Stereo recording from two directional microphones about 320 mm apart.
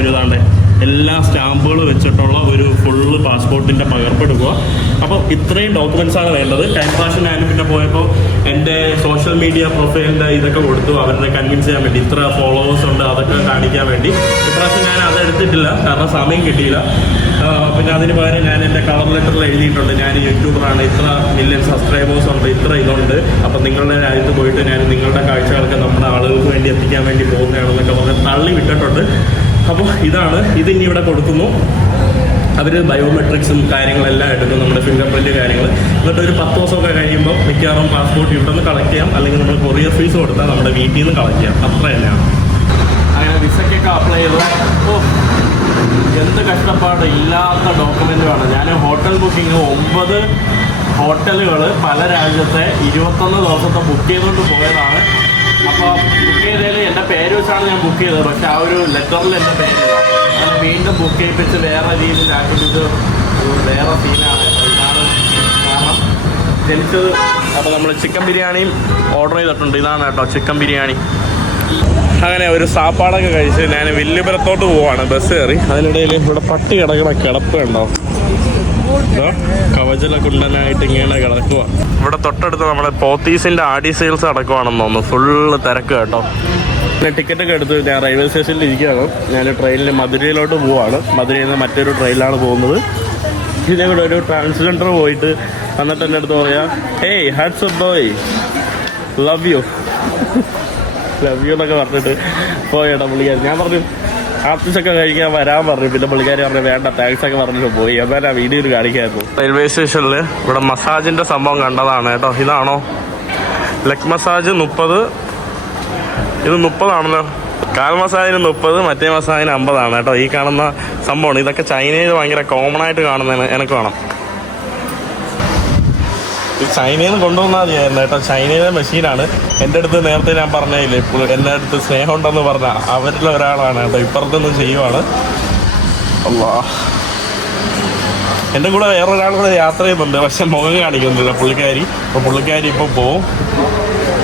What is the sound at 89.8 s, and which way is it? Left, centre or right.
Speech, centre.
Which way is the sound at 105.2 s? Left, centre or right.
Centre.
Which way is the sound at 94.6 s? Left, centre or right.
Centre.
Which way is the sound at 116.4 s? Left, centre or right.
Centre.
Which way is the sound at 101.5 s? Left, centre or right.
Centre.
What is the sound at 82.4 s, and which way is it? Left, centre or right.
Speech, centre.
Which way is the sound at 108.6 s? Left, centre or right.
Centre.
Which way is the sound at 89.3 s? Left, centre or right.
Left.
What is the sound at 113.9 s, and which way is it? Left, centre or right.
Speech, centre.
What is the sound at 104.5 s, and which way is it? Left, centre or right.
Speech, centre.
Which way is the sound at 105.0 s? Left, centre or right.
Left.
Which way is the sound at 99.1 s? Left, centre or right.
Centre.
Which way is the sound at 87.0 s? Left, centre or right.
Centre.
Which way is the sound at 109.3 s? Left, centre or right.
Centre.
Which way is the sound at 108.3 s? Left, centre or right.
Left.